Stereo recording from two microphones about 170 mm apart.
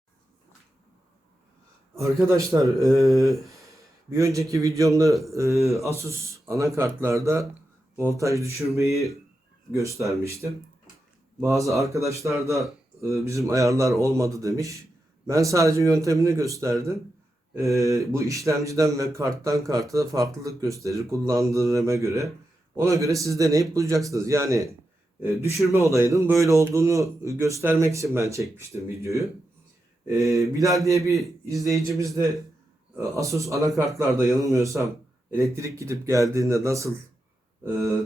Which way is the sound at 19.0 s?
15° right (ahead or behind).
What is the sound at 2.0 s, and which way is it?
A man's voice, 15° right (ahead or behind).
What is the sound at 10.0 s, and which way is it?
A man's voice, 15° right (ahead or behind).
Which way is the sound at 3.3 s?
Centre (ahead or behind).